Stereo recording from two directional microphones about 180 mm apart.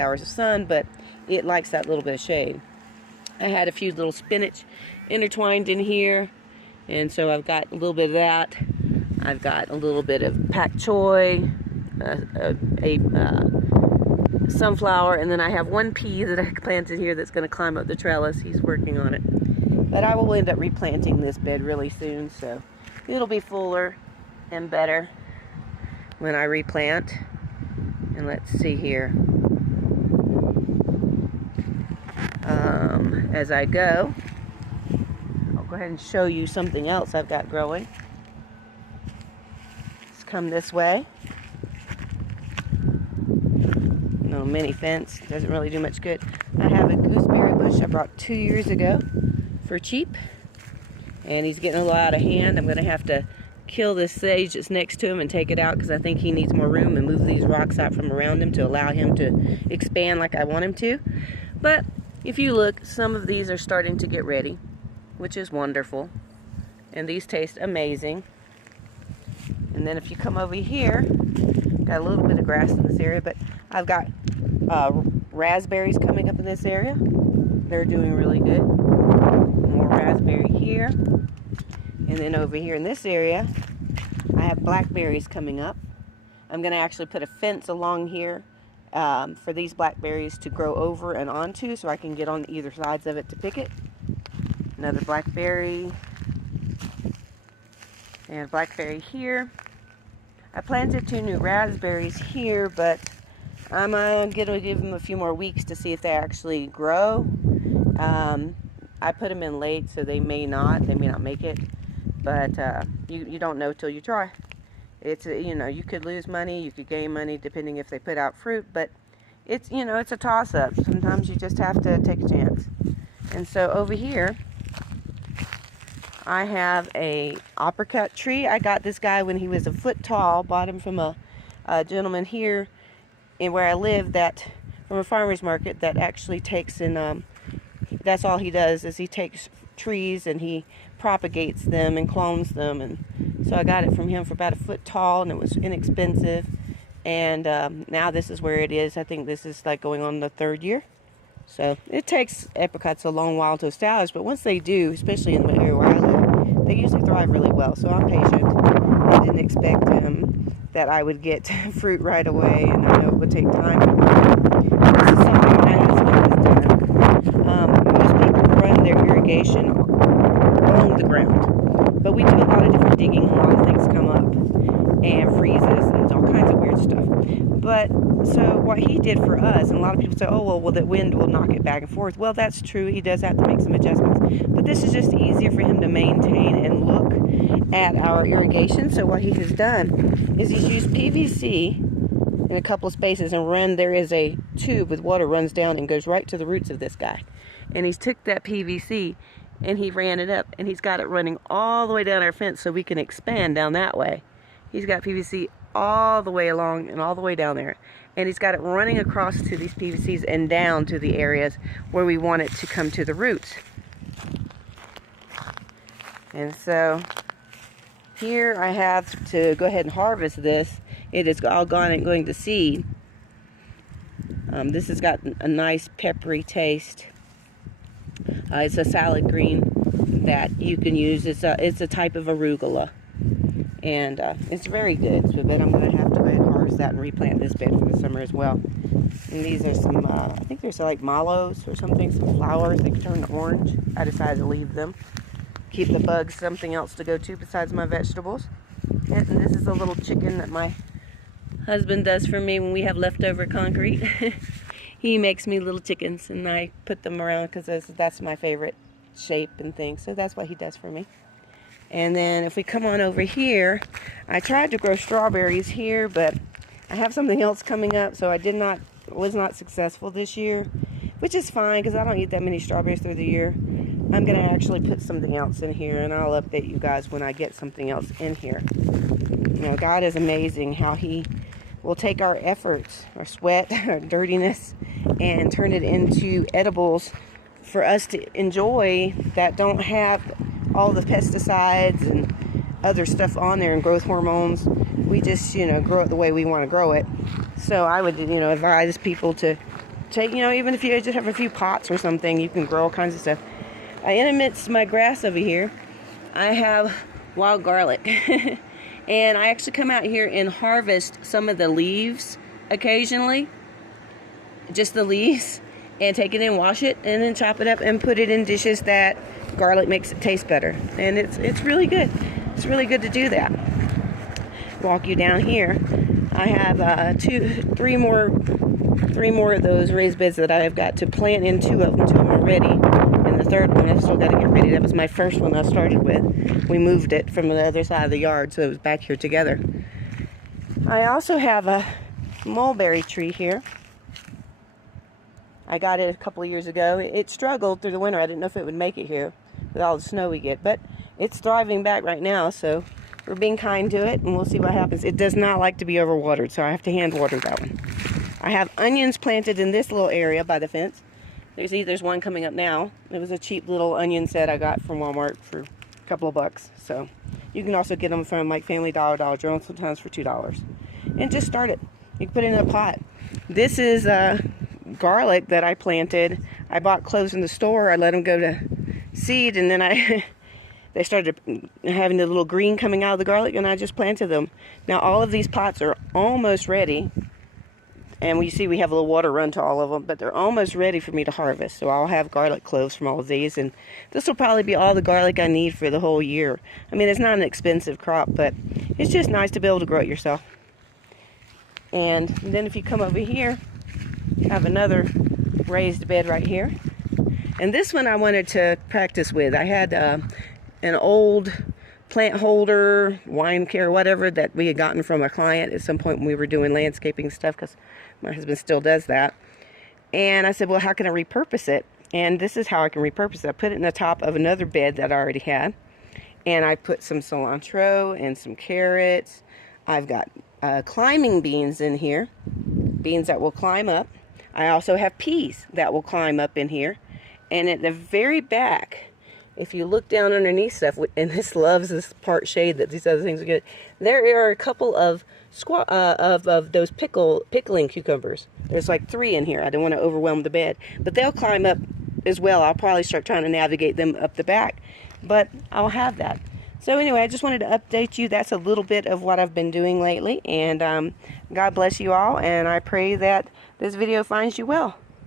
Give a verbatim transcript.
hours of sun, but it likes that little bit of shade. I had a few little spinach intertwined in here, and so I've got a little bit of that. I've got a little bit of pak choi, uh, a, a uh, sunflower, and then I have one pea that I planted here that's going to climb up the trellis. He's working on it. But I will end up replanting this bed really soon, so it'll be fuller and better when I replant. And let's see here. Um, as I go, I'll go ahead and show you something else I've got growing. Let's come this way. No mini fence, doesn't really do much good. I have a gooseberry bush I brought two years ago for cheap, and he's getting a little out of hand. I'm going to have to kill this sage that's next to him and take it out because I think he needs more room, and move these rocks out from around him to allow him to expand like I want him to. But if you look, some of these are starting to get ready, which is wonderful, and these taste amazing. And then if you come over here, got a little bit of grass in this area, but I've got uh, raspberries coming up in this area. They're doing really good. More raspberry here. And then over here in this area, I have blackberries coming up. I'm going to actually put a fence along here um, for these blackberries to grow over and onto, so I can get on either sides of it to pick it. Another blackberry. And blackberry here. I planted two new raspberries here, but I'm uh, going to give them a few more weeks to see if they actually grow. Um, I put them in late, so they may not. They may not make it. But uh, you, you don't know till you try. It's a, you know, you could lose money, you could gain money depending if they put out fruit, but it's, you know, it's a toss-up. Sometimes you just have to take a chance. And so over here, I have a apricot tree. I got this guy when he was a foot tall. Bought him from a, a gentleman here in where I live, that from a farmer's market, that actually takes in, um, that's all he does is he takes trees and he propagates them and clones them. And so I got it from him for about a foot tall, and it was inexpensive. And um, now this is where it is. I think this is like going on the third year. So it takes apricots a long while to establish, but once they do, especially in the area where I live, they usually thrive really well. So I'm patient. I didn't expect um, that I would get fruit right away, and I know it would take time. This is something my husband has done. Um, most people run their irrigation along the ground, but we do a lot of different digging. A lot of things come up and freezes and all kinds of weird stuff. But so what he did for us, and a lot of people say, oh well, well the wind will knock it back and forth. Well, that's true. He does have to make some adjustments, but this is just easier for him to maintain and look at our irrigation. So what he has done is he's used P V C in a couple of spaces and run, there is a tube with water runs down and goes right to the roots of this guy. And he's took that P V C and he ran it up, and he's got it running all the way down our fence so we can expand down that way. He's got P V C all the way along and all the way down there, and he's got it running across to these P V Cs and down to the areas where we want it to come to the roots. And so here I have to go ahead and harvest this. It is all gone and going to seed. Um, this has got a nice peppery taste. Uh, it's a salad green that you can use. It's a, it's a type of arugula. And uh, it's very good. So then I'm going to have to go ahead and harvest that and replant this bed for the summer as well. And these are some, uh, I think there's like mallows or something, some flowers. They can turn orange. I decided to leave them. Keep the bugs something else to go to besides my vegetables. And this is a little chicken that my husband does for me when we have leftover concrete. He makes me little chickens, and I put them around because that's, that's my favorite shape and things. So that's what he does for me. And then if we come on over here, I tried to grow strawberries here, but I have something else coming up, so I did not was not successful this year, which is fine because I don't eat that many strawberries through the year. I'm going to actually put something else in here, and I'll update you guys when I get something else in here. You know, God is amazing how He will take our efforts, our sweat, our dirtiness, and turn it into edibles for us to enjoy that don't have all the pesticides and other stuff on there and growth hormones. We just, you know, grow it the way we want to grow it. So I would, you know, advise people to take, you know, even if you just have a few pots or something, you can grow all kinds of stuff. Uh, in amidst my grass over here, I have wild garlic. And I actually come out here and harvest some of the leaves occasionally. Just the leaves. And take it and wash it and then chop it up and put it in dishes that garlic makes it taste better. And it's it's really good. It's really good to do that. Walk you down here. I have uh, two, three more, three more of those raised beds that I have got to plant in. Two of them, two of them are ready, and the third one I still got to get ready. That was my first one I started with. We moved it from the other side of the yard, so it was back here together. I also have a mulberry tree here. I got it a couple of years ago. It struggled through the winter. I didn't know if it would make it here with all the snow we get, but it's thriving back right now, so we're being kind to it, and we'll see what happens. It does not like to be overwatered, so I have to hand water that one. I have onions planted in this little area by the fence. There's there's one coming up now. It was a cheap little onion set I got from Walmart for a couple of bucks. So you can also get them from like Family Dollar, Dollar General, sometimes for two dollars. And just start it. You can put it in a pot. This is uh, garlic that I planted. I bought cloves in the store. I let them go to seed, and then I... they started having the little green coming out of the garlic, and I just planted them. Now all of these pots are almost ready, and we see we have a little water run to all of them, but they're almost ready for me to harvest. So I'll have garlic cloves from all of these, and this will probably be all the garlic I need for the whole year. I mean, it's not an expensive crop, but it's just nice to be able to grow it yourself. And then if you come over here, have another raised bed right here. And this one I wanted to practice with. I had uh, an old plant holder, wine care, whatever, that we had gotten from a client at some point when we were doing landscaping stuff, because my husband still does that. And I said, well, how can I repurpose it? And this is how I can repurpose it. I put it in the top of another bed that I already had. And I put some cilantro and some carrots. I've got uh, climbing beans in here. Beans that will climb up. I also have peas that will climb up in here. And at the very back, if you look down underneath stuff, and this loves this part shade that these other things are good, there are a couple of squat uh, of, of those pickle pickling cucumbers. There's like three in here. I don't want to overwhelm the bed, but they'll climb up as well. I'll probably start trying to navigate them up the back, but I'll have that. So anyway, I just wanted to update you. That's a little bit of what I've been doing lately, and um, God bless you all, and I pray that this video finds you well.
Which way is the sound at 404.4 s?
30° left (ahead or behind).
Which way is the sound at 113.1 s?
30° left (ahead or behind).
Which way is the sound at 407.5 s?
45° left (ahead or behind).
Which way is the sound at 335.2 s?
35° left (ahead or behind).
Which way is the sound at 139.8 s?
40° left (ahead or behind).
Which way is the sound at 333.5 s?
50° left (ahead or behind).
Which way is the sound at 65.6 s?
Centre (ahead or behind).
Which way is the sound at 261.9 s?
50° left (ahead or behind).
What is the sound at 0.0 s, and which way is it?
Speech, 25° left (ahead or behind).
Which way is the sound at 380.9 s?
35° left (ahead or behind).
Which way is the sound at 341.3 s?
30° left (ahead or behind).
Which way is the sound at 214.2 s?
30° right (ahead or behind).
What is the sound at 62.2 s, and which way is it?
Speech, 25° left (ahead or behind).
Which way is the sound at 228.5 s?
40° left (ahead or behind).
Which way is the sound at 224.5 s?
40° left (ahead or behind).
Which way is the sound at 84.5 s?
30° left (ahead or behind).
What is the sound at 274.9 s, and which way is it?
Speech, 25° left (ahead or behind).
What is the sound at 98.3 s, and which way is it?
Speech, centre (ahead or behind).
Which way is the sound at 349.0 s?
25° left (ahead or behind).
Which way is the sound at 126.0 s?
25° right (ahead or behind).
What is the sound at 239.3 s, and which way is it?
Speech, 45° left (ahead or behind).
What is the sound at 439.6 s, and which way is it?
Speech, 20° left (ahead or behind).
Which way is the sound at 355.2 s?
50° left (ahead or behind).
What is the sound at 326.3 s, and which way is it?
Speech, 40° left (ahead or behind).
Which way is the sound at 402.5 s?
30° left (ahead or behind).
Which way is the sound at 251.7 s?
35° left (ahead or behind).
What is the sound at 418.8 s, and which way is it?
Speech, 55° left (ahead or behind).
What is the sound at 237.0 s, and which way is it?
Speech, 35° left (ahead or behind).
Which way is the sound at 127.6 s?
20° left (ahead or behind).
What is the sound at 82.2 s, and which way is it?
Speech, 35° left (ahead or behind).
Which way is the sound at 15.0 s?
20° left (ahead or behind).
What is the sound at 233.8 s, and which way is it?
Speech, 30° left (ahead or behind).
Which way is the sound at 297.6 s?
30° left (ahead or behind).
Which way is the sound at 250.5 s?
20° left (ahead or behind).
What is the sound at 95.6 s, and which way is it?
Speech, 25° left (ahead or behind).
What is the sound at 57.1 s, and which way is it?
Speech, 25° left (ahead or behind).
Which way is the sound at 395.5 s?
45° left (ahead or behind).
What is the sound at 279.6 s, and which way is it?
Speech, 45° left (ahead or behind).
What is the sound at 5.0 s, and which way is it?
Speech, 35° left (ahead or behind).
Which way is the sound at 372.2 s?
45° left (ahead or behind).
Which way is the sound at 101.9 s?
25° left (ahead or behind).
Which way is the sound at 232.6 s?
45° left (ahead or behind).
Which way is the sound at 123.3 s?
Centre (ahead or behind).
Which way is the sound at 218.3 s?
15° left (ahead or behind).